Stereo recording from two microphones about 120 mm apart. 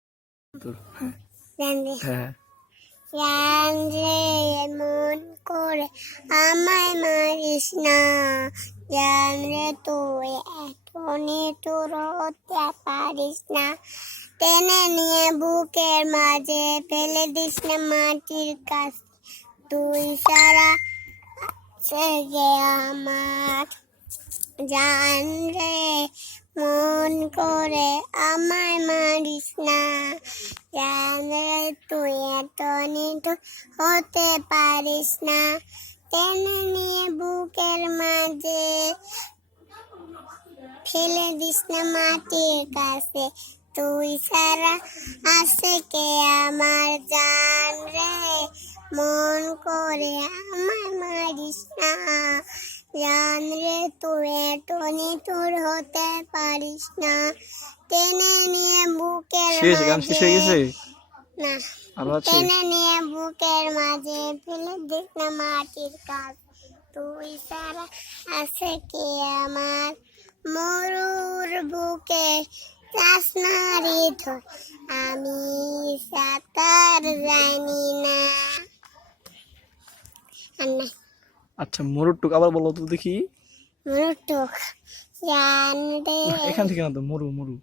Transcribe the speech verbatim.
মন করে আমায় মারিস না, জান রে তুই এত নিঠুর হতে পারিস না, টেনে নিয়ে বুকের মাঝে ফেলে দিস না মাটির কাছে, তুই সারা আছে যে আমার, জান রে মন করে আমায় মারিস না, জান রে তুই এত নিঠুর হতে পারিস না, টেনে নিয়ে বুকের মাঝে ফেলে দিস না মাটির কাছে, তুই সারা আছে কে আমার, জান রে মন করে আমায় মারিস না, জান রে তুই এত নিঠুর হতে পারিস না, টেনে নিয়ে বুকের মাঝে না টেনে নিয়ে বুকের মাঝে ফেলে দিস না মাটির কাছে, তুই সারা আছে কে আমার, মরুর বুকে চাষনারি ধর আমি সাঁতার জানি না। আচ্ছা মরুরটুক আবার বলো তো দেখি। মরুরটুক জান রে এখান থেকে না তো মরু মরু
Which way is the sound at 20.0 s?
25° right (ahead or behind).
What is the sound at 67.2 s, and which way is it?
Child singing, 5° right (ahead or behind).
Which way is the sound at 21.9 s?
25° right (ahead or behind).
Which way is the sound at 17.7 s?
45° right (ahead or behind).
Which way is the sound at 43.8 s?
20° right (ahead or behind).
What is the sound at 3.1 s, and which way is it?
Child singing, 15° right (ahead or behind).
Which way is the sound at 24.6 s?
15° right (ahead or behind).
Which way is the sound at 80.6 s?
35° right (ahead or behind).